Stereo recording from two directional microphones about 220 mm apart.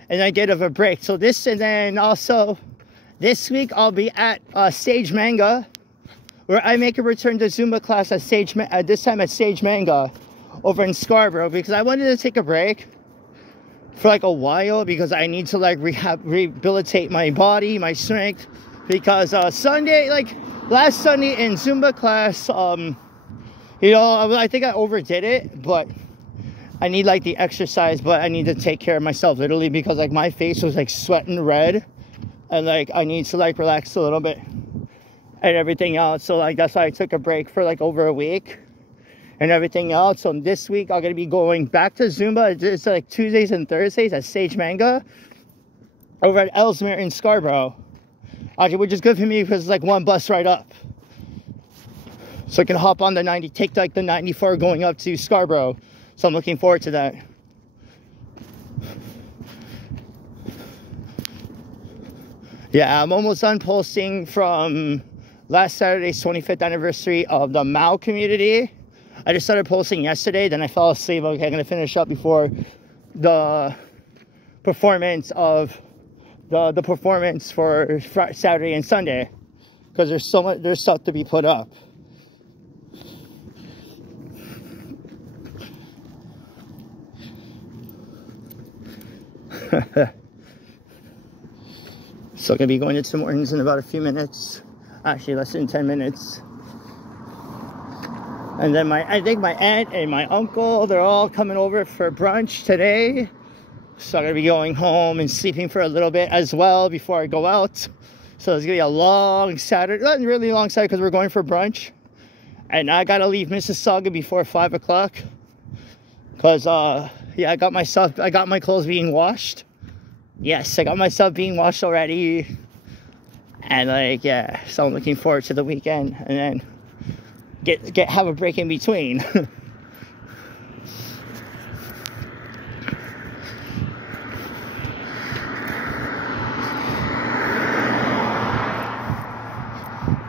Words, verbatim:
and I get of a break. So this, and then also this week I'll be at uh, Sage Manga, where I make a return to Zumba class at Sage, uh, this time at Sage Manga over in Scarborough, because I wanted to take a break for like a while, because I need to like rehab rehabilitate my body, my strength, because uh, Sunday, like last Sunday in Zumba class, um, you know, I think I overdid it, but I need like the exercise, but I need to take care of myself literally, because like my face was like sweating red, and like I need to like relax a little bit and everything else. So like that's why I took a break for like over a week and everything else. So this week I'm gonna be going back to Zumba. It's like Tuesdays and Thursdays at Sage Manga over at Ellesmere in Scarborough, which is good for me because it's like one bus right up, so I can hop on the ninety, take like the ninety-four going up to Scarborough. So I'm looking forward to that. Yeah, I'm almost done posting from last Saturday's twenty-fifth anniversary of the Mao community. I just started posting yesterday, then I fell asleep. Okay, I'm gonna finish up before the performance of the the performance for Friday, Saturday and Sunday, because there's so much there's stuff to be put up. So I'm gonna be going to Tim Hortons in about a few minutes, actually less than ten minutes, and then my I think my aunt and my uncle, they're all coming over for brunch today, so I'm gonna be going home and sleeping for a little bit as well before I go out. So it's gonna be a long Saturday, not really long Saturday, because we're going for brunch, and I gotta leave Mississauga before five o'clock, because uh yeah, I got my stuff, I got my clothes being washed. Yes, I got my stuff being washed already. And like, yeah, so I'm looking forward to the weekend, and then get get have a break in between.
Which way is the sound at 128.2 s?
35° left (ahead or behind).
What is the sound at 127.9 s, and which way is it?
Speech, 20° left (ahead or behind).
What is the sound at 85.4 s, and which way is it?
Dog, 35° left (ahead or behind).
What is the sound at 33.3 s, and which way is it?
Speech, 30° left (ahead or behind).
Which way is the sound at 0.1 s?
40° left (ahead or behind).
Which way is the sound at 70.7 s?
25° left (ahead or behind).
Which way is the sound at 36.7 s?
30° left (ahead or behind).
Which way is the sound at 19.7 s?
45° left (ahead or behind).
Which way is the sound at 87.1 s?
25° left (ahead or behind).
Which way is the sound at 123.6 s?
40° left (ahead or behind).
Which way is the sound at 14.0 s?
35° left (ahead or behind).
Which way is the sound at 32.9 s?
20° left (ahead or behind).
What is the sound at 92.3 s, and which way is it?
Speech, 40° left (ahead or behind).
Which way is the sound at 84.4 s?
40° left (ahead or behind).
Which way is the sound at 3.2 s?
50° left (ahead or behind).